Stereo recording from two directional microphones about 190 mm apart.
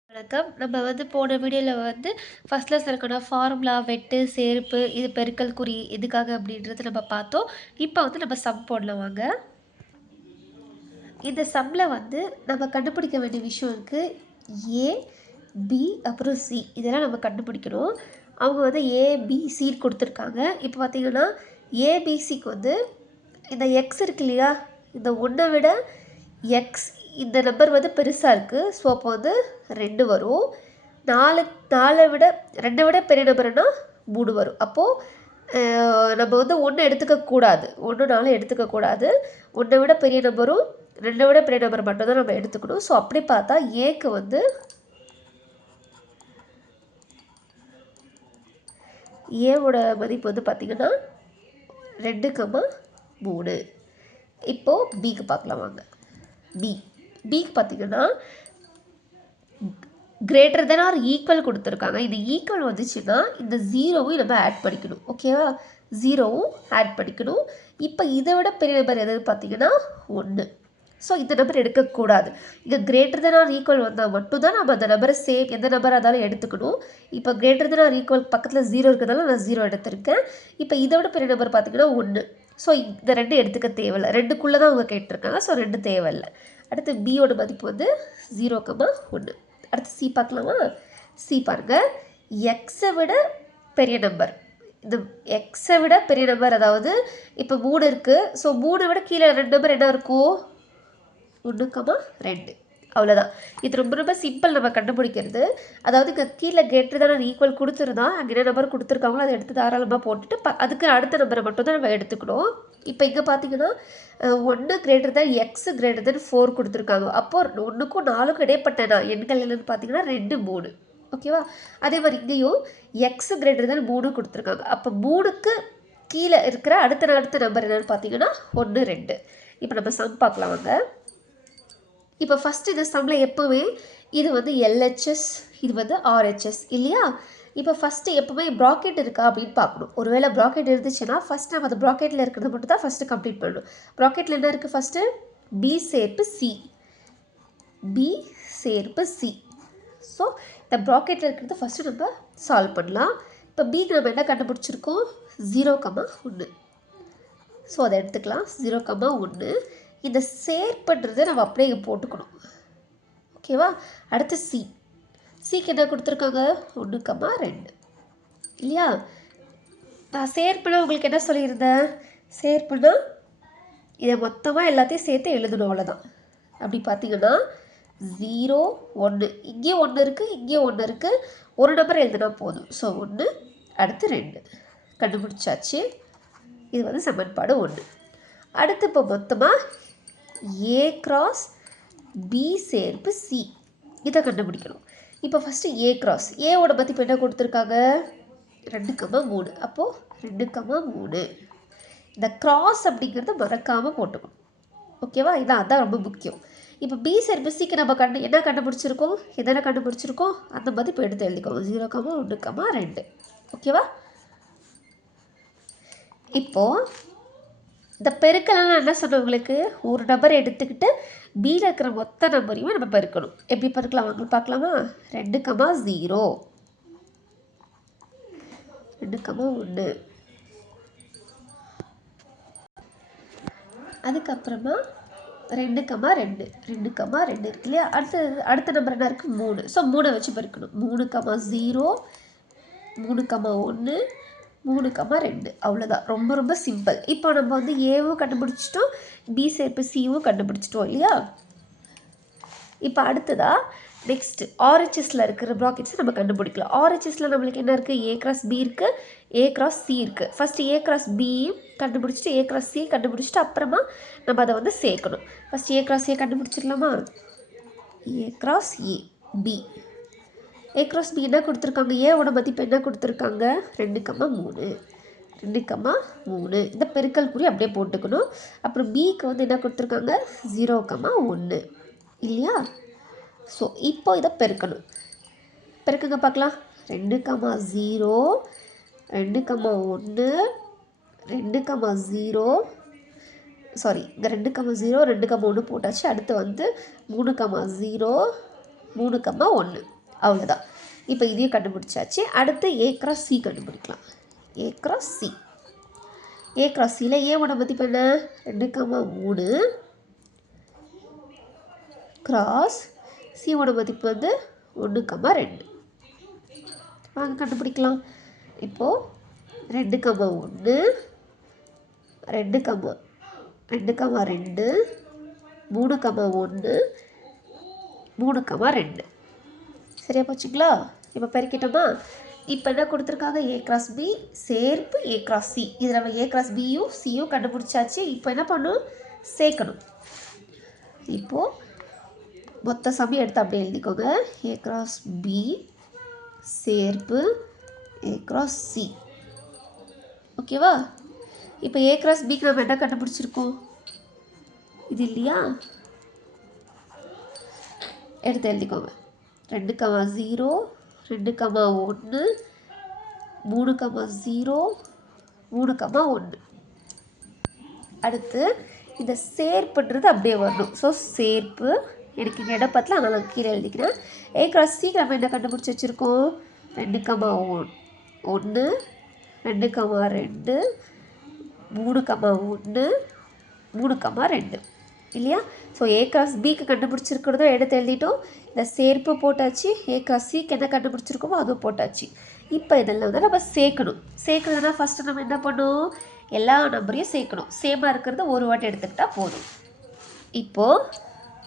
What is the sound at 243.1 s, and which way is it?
A woman's voice, 20° left (ahead or behind).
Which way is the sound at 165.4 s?
25° left (ahead or behind).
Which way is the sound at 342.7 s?
15° left (ahead or behind).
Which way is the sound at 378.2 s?
15° left (ahead or behind).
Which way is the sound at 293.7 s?
15° left (ahead or behind).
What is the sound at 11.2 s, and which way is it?
A woman's voice, 10° left (ahead or behind).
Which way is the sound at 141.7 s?
15° left (ahead or behind).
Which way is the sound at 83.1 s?
10° left (ahead or behind).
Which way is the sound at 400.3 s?
5° left (ahead or behind).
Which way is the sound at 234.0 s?
20° left (ahead or behind).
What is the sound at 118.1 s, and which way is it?
A woman's voice, 15° left (ahead or behind).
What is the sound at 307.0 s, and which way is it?
A woman's voice, 15° left (ahead or behind).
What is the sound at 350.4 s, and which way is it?
A woman's voice, 20° left (ahead or behind).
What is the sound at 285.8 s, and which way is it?
A woman's voice, 20° left (ahead or behind).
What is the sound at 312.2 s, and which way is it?
A woman's voice, 20° left (ahead or behind).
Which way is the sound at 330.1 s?
15° left (ahead or behind).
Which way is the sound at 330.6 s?
15° left (ahead or behind).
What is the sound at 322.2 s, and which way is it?
A woman's voice, 15° left (ahead or behind).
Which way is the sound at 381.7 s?
10° left (ahead or behind).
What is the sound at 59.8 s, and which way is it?
A woman's voice, 5° left (ahead or behind).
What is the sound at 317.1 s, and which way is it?
A woman's voice, 15° left (ahead or behind).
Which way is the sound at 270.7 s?
20° left (ahead or behind).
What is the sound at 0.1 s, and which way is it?
A woman's voice, 5° left (ahead or behind).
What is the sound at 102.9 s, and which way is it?
Speech, 10° left (ahead or behind).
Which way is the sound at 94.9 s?
15° left (ahead or behind).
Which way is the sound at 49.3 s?
10° left (ahead or behind).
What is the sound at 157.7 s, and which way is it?
A woman's voice, 20° left (ahead or behind).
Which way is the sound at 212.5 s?
20° left (ahead or behind).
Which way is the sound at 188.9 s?
15° left (ahead or behind).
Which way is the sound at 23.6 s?
15° left (ahead or behind).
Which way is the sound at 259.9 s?
10° left (ahead or behind).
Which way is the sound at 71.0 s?
20° left (ahead or behind).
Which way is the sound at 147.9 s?
15° left (ahead or behind).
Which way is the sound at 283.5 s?
20° left (ahead or behind).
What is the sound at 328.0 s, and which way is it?
A woman's voice, 10° left (ahead or behind).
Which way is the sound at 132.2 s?
20° left (ahead or behind).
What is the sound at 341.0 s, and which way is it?
A woman's voice, 15° left (ahead or behind).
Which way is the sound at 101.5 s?
25° left (ahead or behind).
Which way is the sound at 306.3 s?
15° left (ahead or behind).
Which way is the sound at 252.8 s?
10° left (ahead or behind).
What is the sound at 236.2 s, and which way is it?
A woman's voice, 20° left (ahead or behind).